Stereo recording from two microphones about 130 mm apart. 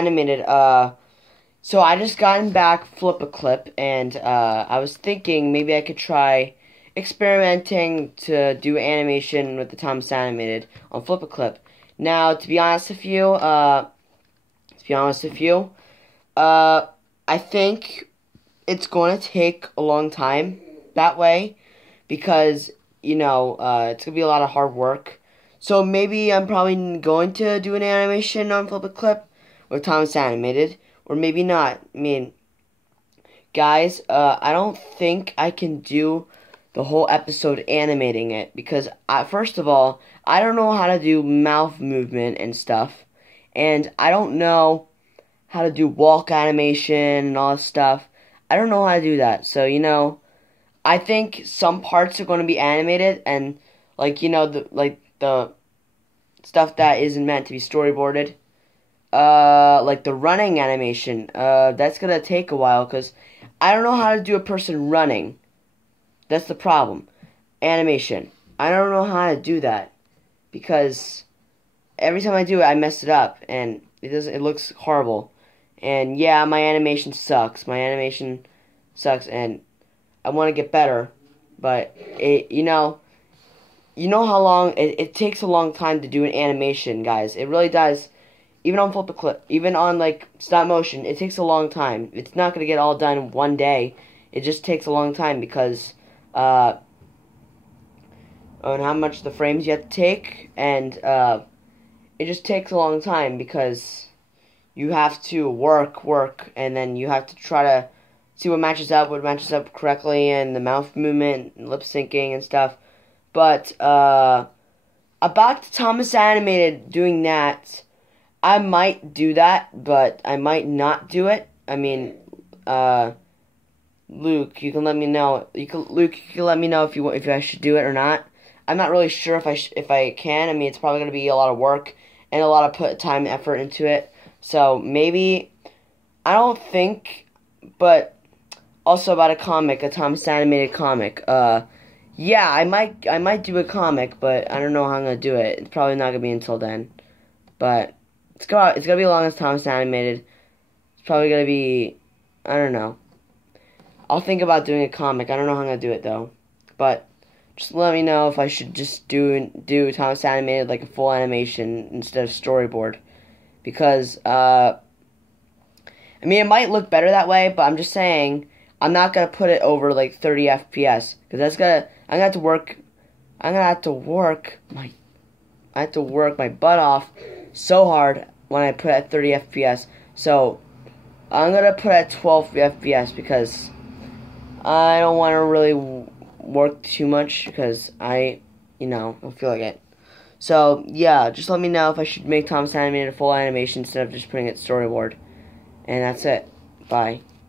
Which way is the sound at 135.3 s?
10° left (ahead or behind).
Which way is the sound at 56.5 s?
10° left (ahead or behind).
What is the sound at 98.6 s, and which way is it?
Speech, 10° left (ahead or behind).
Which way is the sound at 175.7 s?
20° left (ahead or behind).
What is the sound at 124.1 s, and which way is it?
Speech, 10° left (ahead or behind).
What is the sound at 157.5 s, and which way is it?
Speech, 15° left (ahead or behind).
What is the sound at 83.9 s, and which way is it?
Speech, 10° left (ahead or behind).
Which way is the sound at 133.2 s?
10° left (ahead or behind).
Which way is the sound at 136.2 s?
10° left (ahead or behind).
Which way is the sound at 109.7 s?
10° left (ahead or behind).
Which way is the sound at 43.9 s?
15° left (ahead or behind).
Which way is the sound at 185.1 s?
20° left (ahead or behind).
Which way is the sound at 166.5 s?
10° left (ahead or behind).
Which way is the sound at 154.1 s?
15° left (ahead or behind).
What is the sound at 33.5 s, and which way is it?
Speech, 10° left (ahead or behind).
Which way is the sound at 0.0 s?
10° left (ahead or behind).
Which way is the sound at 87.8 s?
15° left (ahead or behind).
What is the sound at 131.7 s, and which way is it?
Speech, 15° left (ahead or behind).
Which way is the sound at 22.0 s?
15° left (ahead or behind).